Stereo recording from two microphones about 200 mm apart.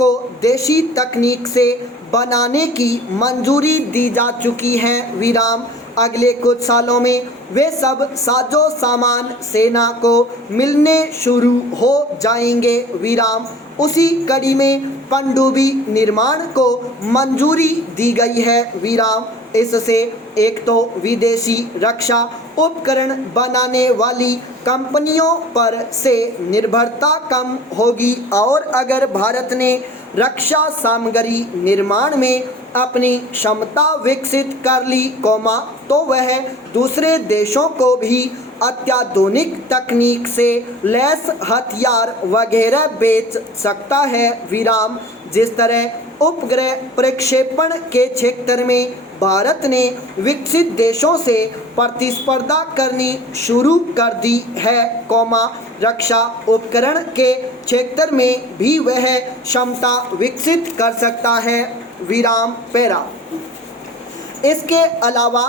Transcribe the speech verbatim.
को देशी तकनीक से बनाने की मंजूरी दी जा चुकी है। विराम अगले कुछ सालों में वे सब साजो सामान सेना को मिलने शुरू हो जाएंगे। विराम उसी कड़ी में पनडुब्बी निर्माण को मंजूरी दी गई है। विराम इससे एक तो विदेशी रक्षा उपकरण बनाने वाली कंपनियों पर से निर्भरता कम होगी और अगर भारत ने रक्षा सामग्री निर्माण में अपनी क्षमता विकसित कर ली कोमा तो वह दूसरे देशों को भी अत्याधुनिक तकनीक से लैस हथियार वगैरह बेच सकता है। विराम जिस तरह उपग्रह प्रक्षेपण के क्षेत्र में भारत ने विकसित देशों से प्रतिस्पर्धा करनी शुरू कर दी है कोमा रक्षा उपकरण के क्षेत्र में भी वह क्षमता विकसित कर सकता है। विराम पैरा इसके अलावा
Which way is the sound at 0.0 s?
15° left (ahead or behind).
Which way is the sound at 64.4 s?
15° left (ahead or behind).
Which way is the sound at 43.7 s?
15° left (ahead or behind).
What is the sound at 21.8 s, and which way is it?
Speech, 15° left (ahead or behind).